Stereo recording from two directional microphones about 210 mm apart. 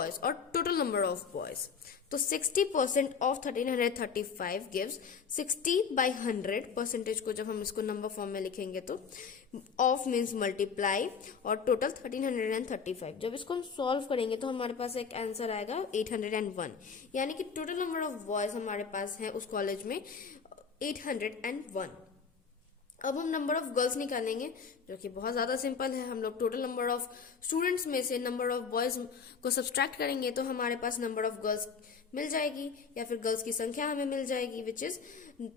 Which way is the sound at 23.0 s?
40° left (ahead or behind).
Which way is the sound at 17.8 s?
40° left (ahead or behind).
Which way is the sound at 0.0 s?
45° left (ahead or behind).